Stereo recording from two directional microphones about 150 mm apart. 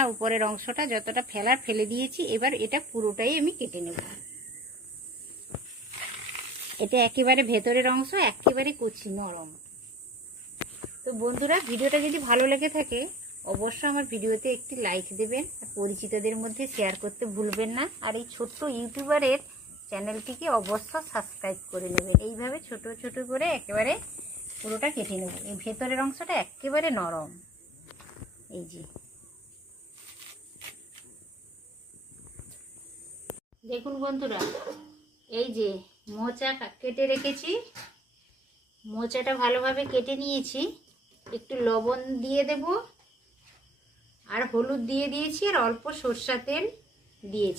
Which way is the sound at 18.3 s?
20° right (ahead or behind).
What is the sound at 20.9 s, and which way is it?
Speech, 10° left (ahead or behind).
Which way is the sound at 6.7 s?
90° right.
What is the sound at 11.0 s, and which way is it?
Speech, 50° right (ahead or behind).